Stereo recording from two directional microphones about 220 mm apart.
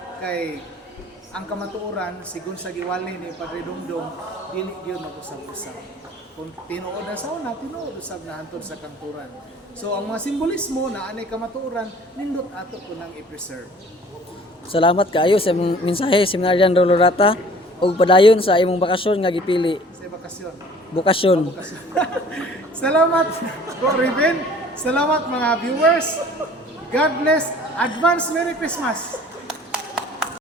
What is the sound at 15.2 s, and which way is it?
Speech, 25° left (ahead or behind).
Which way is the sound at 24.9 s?
5° left (ahead or behind).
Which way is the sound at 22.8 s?
5° left (ahead or behind).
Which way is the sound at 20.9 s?
25° left (ahead or behind).